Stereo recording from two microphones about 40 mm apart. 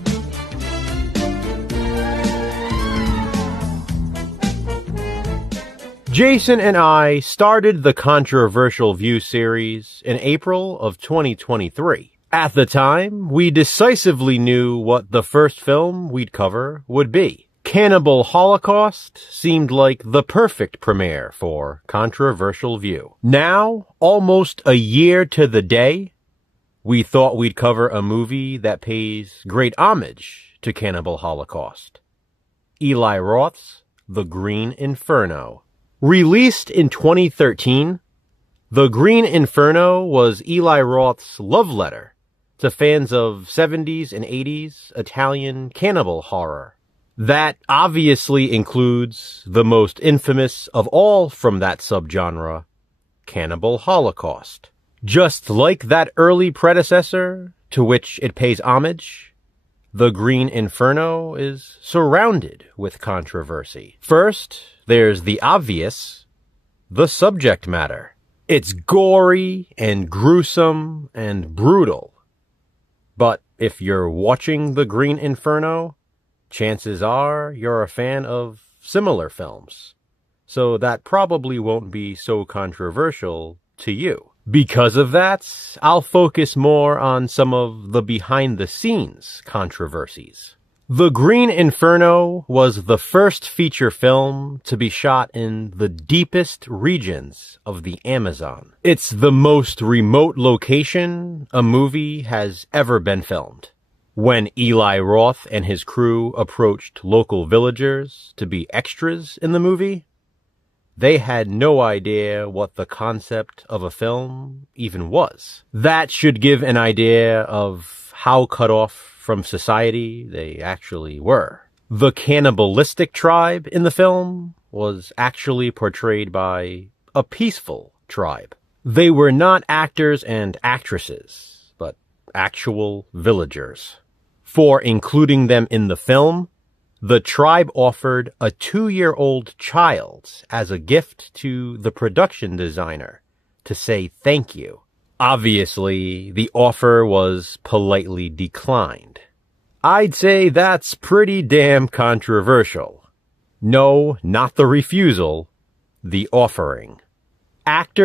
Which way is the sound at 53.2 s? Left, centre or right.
Right.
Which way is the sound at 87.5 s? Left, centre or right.
Centre.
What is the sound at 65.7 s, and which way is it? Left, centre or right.
Speech, right.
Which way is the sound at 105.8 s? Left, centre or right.
Centre.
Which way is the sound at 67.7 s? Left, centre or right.
Right.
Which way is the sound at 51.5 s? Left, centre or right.
Right.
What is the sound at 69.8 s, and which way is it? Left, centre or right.
Speech, right.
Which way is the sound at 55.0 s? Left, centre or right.
Right.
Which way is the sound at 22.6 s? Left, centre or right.
Right.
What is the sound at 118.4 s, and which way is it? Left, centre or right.
Speech, centre.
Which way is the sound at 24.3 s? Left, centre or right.
Right.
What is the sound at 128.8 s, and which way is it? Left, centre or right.
Speech, right.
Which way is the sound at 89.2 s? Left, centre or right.
Right.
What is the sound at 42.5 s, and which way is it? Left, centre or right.
Speech, right.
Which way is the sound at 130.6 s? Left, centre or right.
Right.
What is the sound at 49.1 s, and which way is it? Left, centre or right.
Speech, right.